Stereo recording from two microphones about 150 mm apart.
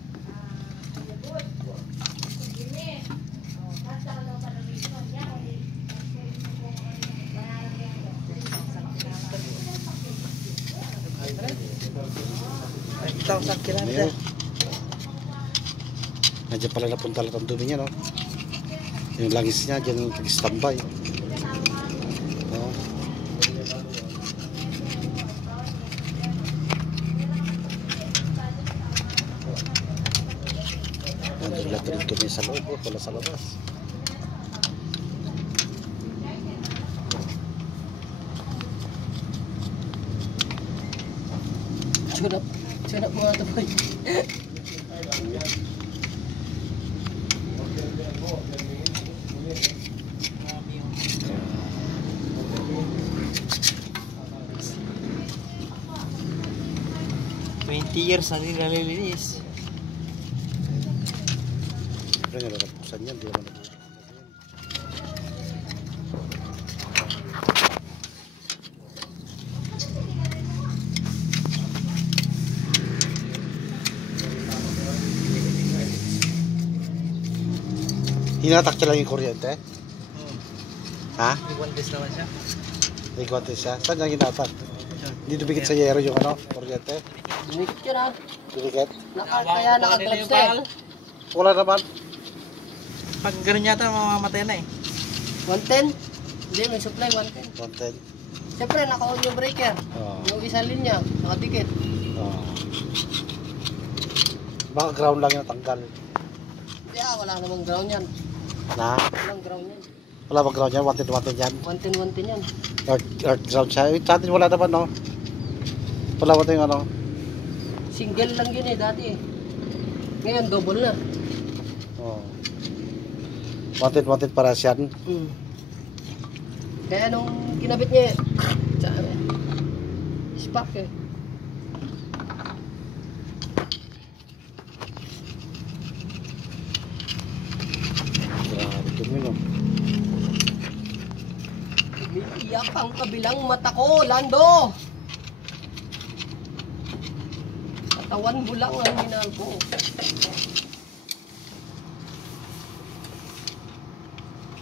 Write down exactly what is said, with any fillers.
Thousand kilometer. Nandiyan pala napunta lahat ang dumi niya, no? Yung langis niya, dyan nag-standby. No? Nandiyan lahat ang dumi sa loob, wala sa labas. Sunap, sunap mga taboy. twenty years na din nalilinis. Siyempre nga nalapusan yan, di naman nag-uwi. Hinatak siya lang yung kuryente? Hmm. Ha? Iguantes naman siya. Iguantes siya? Saan niya hinatak? Hindi dumikit sa yero yung ano, kuryente? Dumikit yun ha. Dumikit? Kaya nakaglips na eh. Wala naman. Pag gano'n yata, mamamatay na eh. one ten? Hindi, may supply one ten. one ten? Siyempre, naka-on yung breaker. Oh. Yung isang linya, nakadikit. Oh. Baka ground lang yung tanggal. Hindi ah, wala namang ground yan. Na? Walang ground yan. Wala bang ground yan? one ten one ten yan? one ten one ten yan. Earth, earth ground siya. Sa atin wala naman, no? Wala ba ito yung ano? Single lang yun eh, dati eh. Ngayon, double na. Oh. one ten one ten para siya. Hmm. Kaya nung kinabit niya, sabi, spark eh. Iyak ang kabilang mata ko, Lando. Katawan mo lang ang minahal ko.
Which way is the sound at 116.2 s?
Centre (ahead or behind).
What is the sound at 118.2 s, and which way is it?
Speech, 75° left (ahead or behind).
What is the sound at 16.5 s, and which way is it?
Speech, centre (ahead or behind).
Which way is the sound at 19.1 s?
Centre (ahead or behind).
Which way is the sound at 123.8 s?
Centre (ahead or behind).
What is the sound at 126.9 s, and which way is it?
Speech, 65° left (ahead or behind).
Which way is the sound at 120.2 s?
75° left (ahead or behind).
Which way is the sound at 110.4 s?
5° right (ahead or behind).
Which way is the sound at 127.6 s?
60° left (ahead or behind).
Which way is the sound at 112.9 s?
Centre (ahead or behind).